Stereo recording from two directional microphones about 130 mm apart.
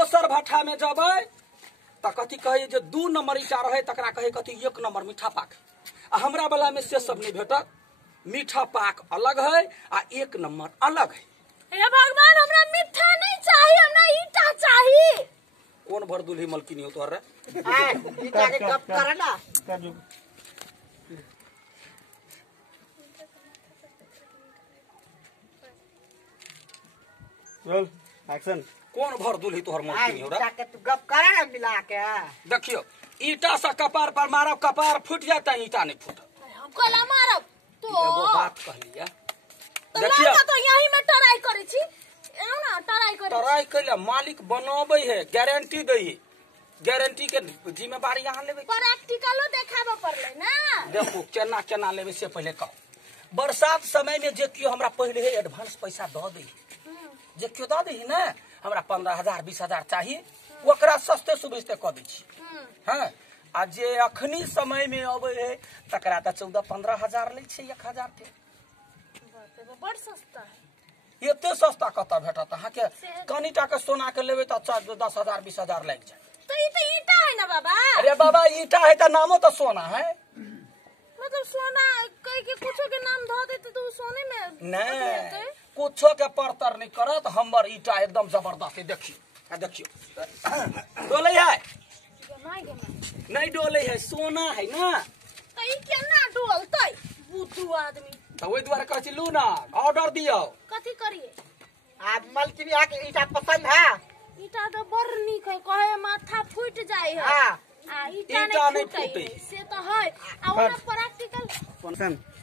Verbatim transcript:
दोसर भट्ठा में जबै त कथी कहे जे दू नंबर ईटा रहे तकरा कहे कथी एक नंबर मीठा पाक आ हमरा वाला में से सब नहीं भेटत मीठा पाक अलग है आ एक नंबर अलग है। हे भगवान हमरा मीठा नहीं चाहिए हमरा ईटा चाहिए। कौन भर दुल्ही मलकिनी हो तोर रे ए ईटा के कप कर ना रोल एक्शन। कौन भर दुल्ही तोहर मलकिनी हो रे ईटा के तू गप कर ना मिला के देखियो ईटा से कपार पर मारब कपार फूट जाता ईटा नहीं फूट हम कोला मारब तो एगो बात कहलिया देखियो तो यही में ट्राई करै छी एउ ना ट्राई करै ट्राई कइला मालिक बनाबै है गारंटी दई गारंटी के जिम्मेवारी यहां लेबे प्रैक्टिकलो देखाबो पड़ले ना देखो केना केना लेबे से पहले कहो बरसात समय में जे कियो हमरा पहले है एडवांस पैसा द दे जे कियो द दे ना हमरा पंद्रह हजार बीस हजार चाहिए ओकरा सस्ते सुविस्ते क दै छी हां आ जे अखनी समय में आबे है तकरा त चौदह पंद्रह हजार ले छै एक हजार के बड़ सस्ता है एते सस्ता कत भेटत अहाँ के कनीटा के सोना के लेबे त दस हजार बीस हजार लग जाए तो ई त ईटा है ना बाबा। अरे बाबा ईटा है त नामो तो सोना है मतलब सोना कई के कुछो के नाम ध देते तो सोने में नहीं कुछो के परतर नहीं करत हमर ईटा एकदम जबरदस्त है देखियो देखियो डोले है नहीं डोले है सोना है ना तो ई केना डोलतै बुद्धू आदमी तो ओइ द्वारा कहै छी लू ना ऑर्डर दियो कथि करिए आज मलकिनी आ के ईटा पसंद है ईटा तो बड़ नीक है कहे माथा फूट जाय है हां आ ईटा नहीं फूटे से तो है आ ओना प्रैक्टिकल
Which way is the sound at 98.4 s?
10° left (ahead or behind).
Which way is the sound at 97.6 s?
Centre (ahead or behind).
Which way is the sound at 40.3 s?
35° right (ahead or behind).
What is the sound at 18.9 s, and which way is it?
Speech, 30° right (ahead or behind).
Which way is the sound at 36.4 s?
30° right (ahead or behind).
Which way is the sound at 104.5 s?
15° right (ahead or behind).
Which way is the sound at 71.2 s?
Centre (ahead or behind).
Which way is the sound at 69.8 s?
15° right (ahead or behind).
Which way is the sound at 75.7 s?
Centre (ahead or behind).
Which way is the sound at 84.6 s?
Centre (ahead or behind).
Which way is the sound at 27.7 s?
90° right.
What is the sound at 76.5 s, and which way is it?
Speech, 20° right (ahead or behind).